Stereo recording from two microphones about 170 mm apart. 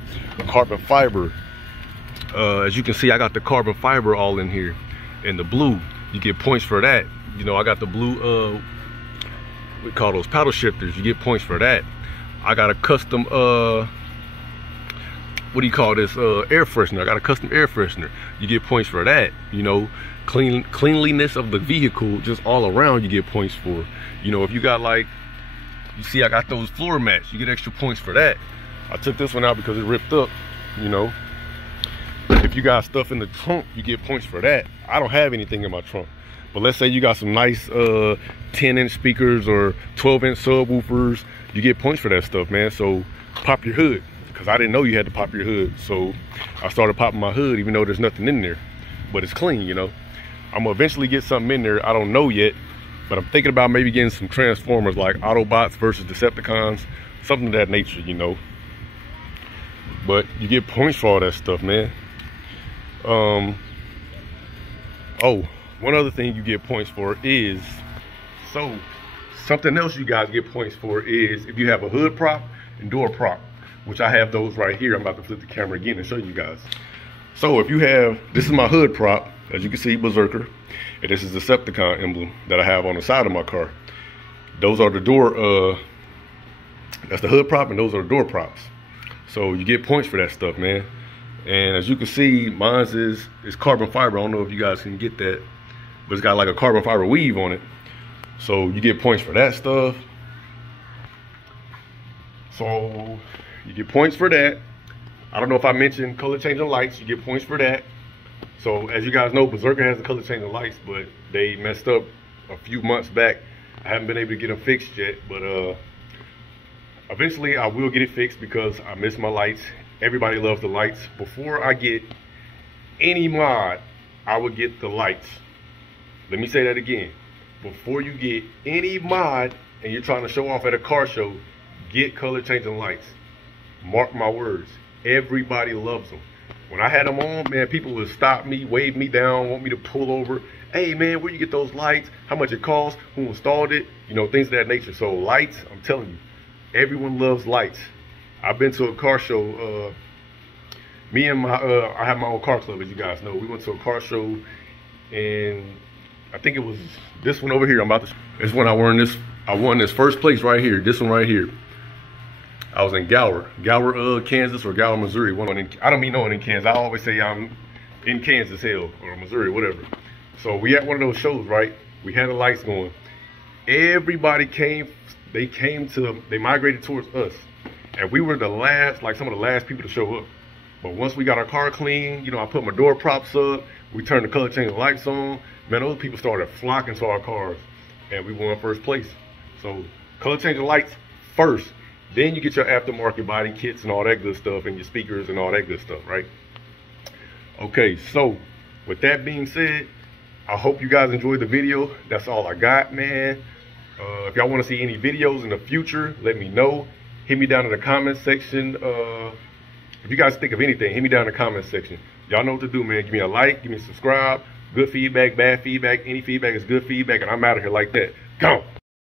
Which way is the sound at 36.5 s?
20° right (ahead or behind).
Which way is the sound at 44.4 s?
15° right (ahead or behind).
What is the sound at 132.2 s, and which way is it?
A man's voice, 10° right (ahead or behind).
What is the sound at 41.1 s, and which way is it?
Speech, 20° right (ahead or behind).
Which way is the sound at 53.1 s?
20° right (ahead or behind).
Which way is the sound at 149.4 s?
Centre (ahead or behind).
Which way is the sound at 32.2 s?
20° right (ahead or behind).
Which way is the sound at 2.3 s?
10° right (ahead or behind).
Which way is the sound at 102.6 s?
5° right (ahead or behind).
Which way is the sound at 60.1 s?
20° right (ahead or behind).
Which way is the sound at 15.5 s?
Centre (ahead or behind).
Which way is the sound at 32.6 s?
10° right (ahead or behind).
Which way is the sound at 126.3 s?
10° right (ahead or behind).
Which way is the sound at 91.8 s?
20° right (ahead or behind).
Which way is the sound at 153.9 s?
15° right (ahead or behind).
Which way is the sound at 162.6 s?
15° right (ahead or behind).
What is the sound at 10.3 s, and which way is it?
Speech, centre (ahead or behind).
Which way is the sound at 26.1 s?
20° right (ahead or behind).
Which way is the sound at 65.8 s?
15° right (ahead or behind).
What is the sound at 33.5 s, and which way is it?
Speech, 25° right (ahead or behind).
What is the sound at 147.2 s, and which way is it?
A man's voice, 15° right (ahead or behind).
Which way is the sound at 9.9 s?
15° left (ahead or behind).